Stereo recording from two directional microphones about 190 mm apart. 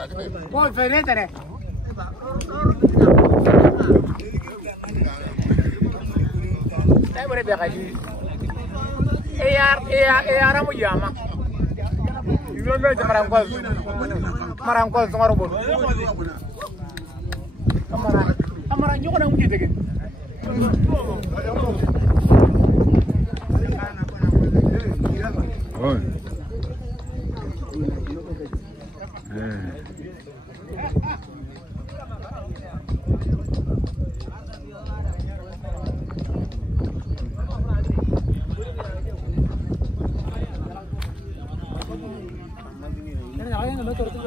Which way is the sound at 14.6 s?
Centre (ahead or behind).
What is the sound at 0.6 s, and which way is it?
Speech, 30° left (ahead or behind).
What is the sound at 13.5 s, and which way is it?
Speech, 30° right (ahead or behind).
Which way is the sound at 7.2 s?
5° right (ahead or behind).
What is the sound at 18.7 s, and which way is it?
Speech, 40° right (ahead or behind).